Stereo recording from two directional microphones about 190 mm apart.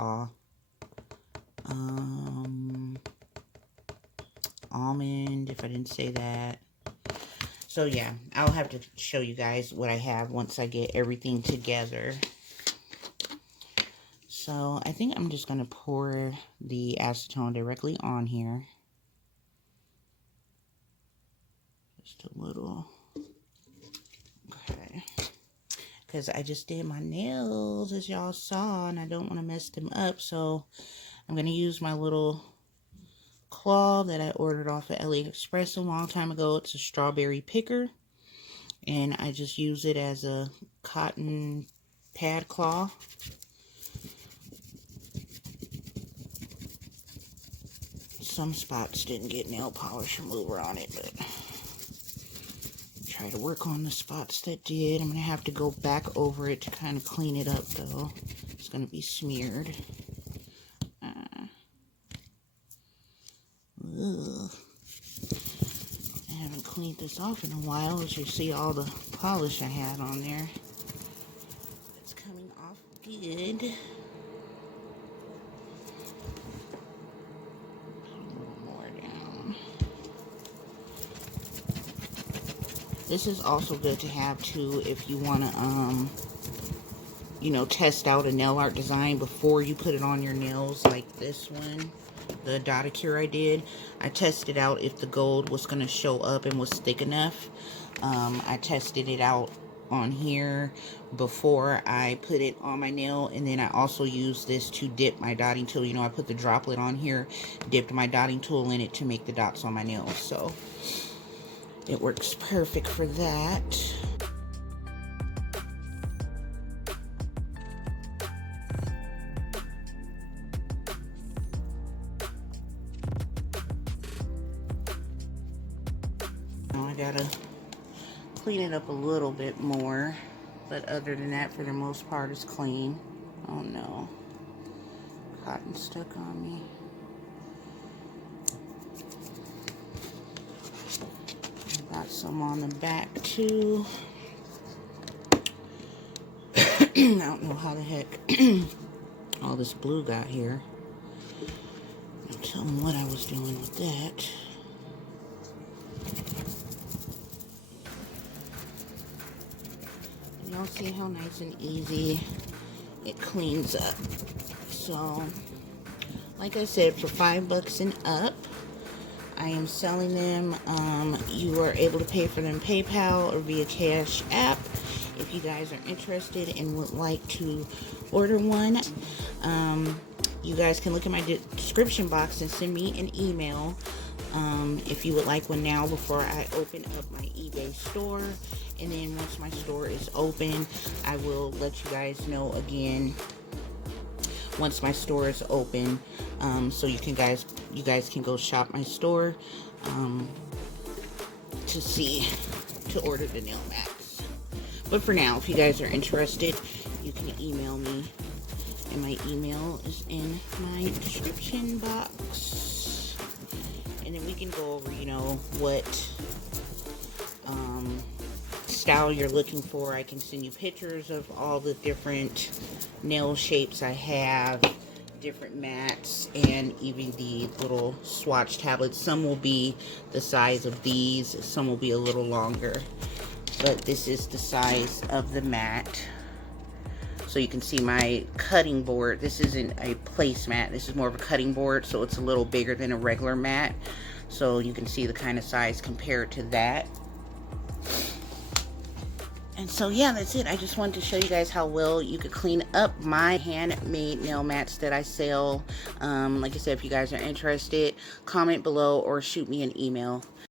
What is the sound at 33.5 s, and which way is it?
Speech, 35° left (ahead or behind).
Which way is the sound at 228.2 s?
40° left (ahead or behind).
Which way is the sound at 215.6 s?
40° left (ahead or behind).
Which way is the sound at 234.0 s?
30° left (ahead or behind).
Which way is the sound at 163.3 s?
35° left (ahead or behind).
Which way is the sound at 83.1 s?
35° left (ahead or behind).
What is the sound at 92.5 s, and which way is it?
Speech, 40° left (ahead or behind).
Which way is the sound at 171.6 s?
40° left (ahead or behind).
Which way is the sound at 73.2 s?
35° left (ahead or behind).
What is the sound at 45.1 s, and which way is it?
Toothbrush, 20° right (ahead or behind).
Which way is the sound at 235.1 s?
10° left (ahead or behind).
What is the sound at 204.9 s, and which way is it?
Speech, 35° left (ahead or behind).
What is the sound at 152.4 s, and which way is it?
Speech, 40° left (ahead or behind).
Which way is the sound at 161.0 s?
35° left (ahead or behind).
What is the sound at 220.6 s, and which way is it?
Speech, 40° left (ahead or behind).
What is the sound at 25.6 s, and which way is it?
Speech, 40° left (ahead or behind).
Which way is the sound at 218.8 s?
40° left (ahead or behind).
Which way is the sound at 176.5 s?
40° left (ahead or behind).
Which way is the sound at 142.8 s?
30° left (ahead or behind).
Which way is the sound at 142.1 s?
20° left (ahead or behind).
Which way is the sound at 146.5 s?
40° left (ahead or behind).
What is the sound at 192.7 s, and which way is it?
Speech, 45° left (ahead or behind).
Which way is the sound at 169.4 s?
45° left (ahead or behind).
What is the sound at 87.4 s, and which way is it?
Speech, 35° left (ahead or behind).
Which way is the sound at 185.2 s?
40° left (ahead or behind).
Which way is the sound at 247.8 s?
10° left (ahead or behind).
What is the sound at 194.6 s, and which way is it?
Speech, 40° left (ahead or behind).